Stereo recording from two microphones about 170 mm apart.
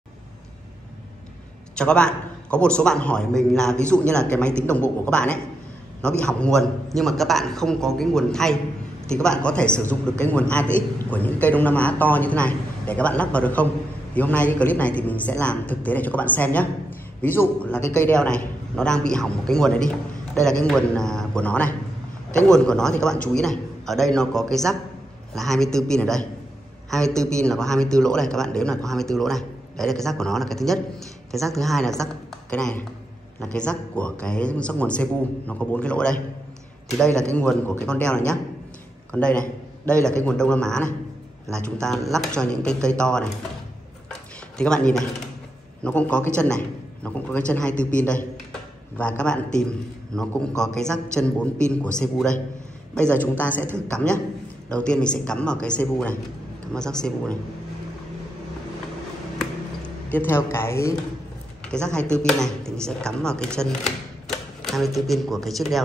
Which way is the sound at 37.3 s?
5° left (ahead or behind).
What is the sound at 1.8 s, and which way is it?
A man's voice, 5° left (ahead or behind).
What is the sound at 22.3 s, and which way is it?
A man's voice, 5° left (ahead or behind).